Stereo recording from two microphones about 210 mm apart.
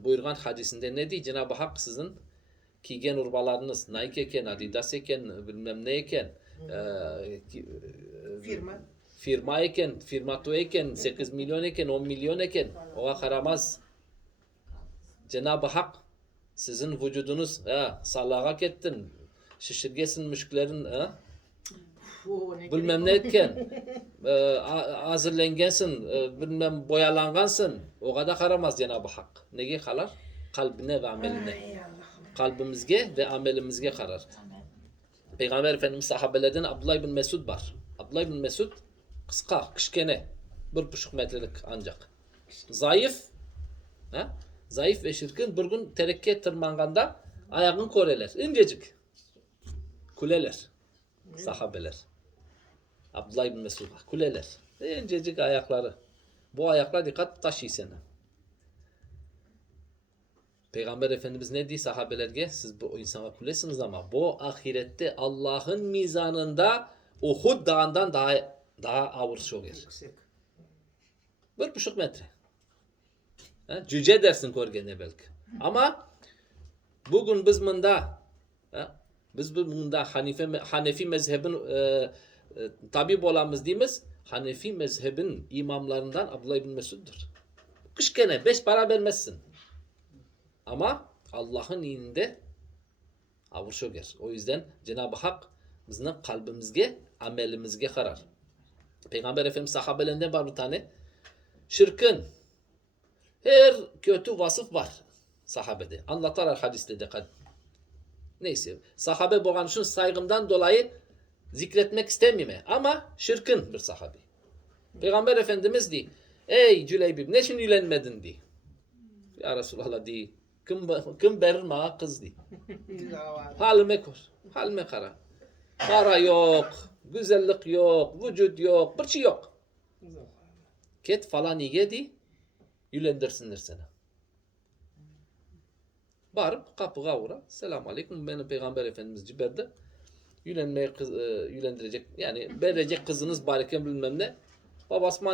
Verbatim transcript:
buyurgan hadisinde ne diyor? Cenab-ı Hak sizin giygen urbalarınız Nike eken, Adidas eken, bilmem ne eken, e, firma firma eken, firmato eken, sekiz milyon eken, on milyon eken oğa karamaz. Cenab-ı Hak sizin vücudunuz he, salağa kettin, şişirgesin müşkülerin he, bilmem ne etken, e, hazırlengensin, e, bilmem boyalangansın, o kadar karamaz Cenab-ı Hak. Neye kalar? Kalbine ve ameline. Kalbimizge ve amelimizge karar. Peygamber Efendimiz sahabelerden Abdullah bin Mesud var. Abdullah bin Mesud kıska, kışkene, bir buçuk metrelik ancak. Zayıf, he? Zayıf ve şirkin bir gün terekke tırmanganda ayağın koreler, incecik. Kuleler, sahabeler. Abdullah bin Mesud, kuleler, incecik ayakları. Bu ayaklar dikkat taşıyısına. Peygamber Efendimiz ne diyor sahabelerge? Siz bu insana kulesiniz ama bu ahirette Allah'ın mizanında Uhud dağından daha daha ağır şoger. Bir buçuk metre. Ha, cüce dersin korgene belki. Ama bugün biz bunda ha, biz bunda Hanife, Hanefi mezhebin e, e, tabip olamız deyimiz. Hanefi mezhebin imamlarından Abdullah bin Mesud'dur. Kışkene beş para vermezsin. Ama Allah'ın ininde ağır şoger. O yüzden Cenab-ı Hak bizim kalbimizge, amelimizge karar. Peygamber Efendimiz sahabelerinden var bir tane. Şirkin. Her kötü vasıf var sahabede. Anlatarlar hadiste de. Neyse. Sahabe boğanışın saygımdan dolayı zikretmek istemiyorum. Ama şirkin bir sahabe. Peygamber Efendimiz diyor. Ey Cüleybib ne için yülenmedin diyor. Ya Resulallah diyor. Kim, kim verir bana kız diyor. Halime kor. Halime kara. Para yok. Güzellik yok. Vücut yok. Bir şey yok. Ket falan iyi diyor. Yülendirsinler sana. Barıp kapıya uğra. Selamun aleyküm. Benim Peygamber Efendimiz ciberdi. Yülenmeye kız, e, yülendirecek. Yani verecek kızınız bariken bilmem ne. Babası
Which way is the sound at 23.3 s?
Centre (ahead or behind).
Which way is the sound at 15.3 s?
Centre (ahead or behind).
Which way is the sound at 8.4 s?
25° left (ahead or behind).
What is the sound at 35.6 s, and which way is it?
A man's voice, 5° left (ahead or behind).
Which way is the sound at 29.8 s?
5° left (ahead or behind).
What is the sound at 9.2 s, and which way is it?
Speech, 5° left (ahead or behind).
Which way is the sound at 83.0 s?
5° left (ahead or behind).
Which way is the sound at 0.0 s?
5° left (ahead or behind).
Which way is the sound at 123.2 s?
25° left (ahead or behind).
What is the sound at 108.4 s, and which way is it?
A man's voice, 5° left (ahead or behind).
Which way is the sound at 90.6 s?
5° left (ahead or behind).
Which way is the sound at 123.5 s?
5° left (ahead or behind).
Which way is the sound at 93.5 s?
5° left (ahead or behind).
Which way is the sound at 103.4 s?
5° left (ahead or behind).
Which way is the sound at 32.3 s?
5° left (ahead or behind).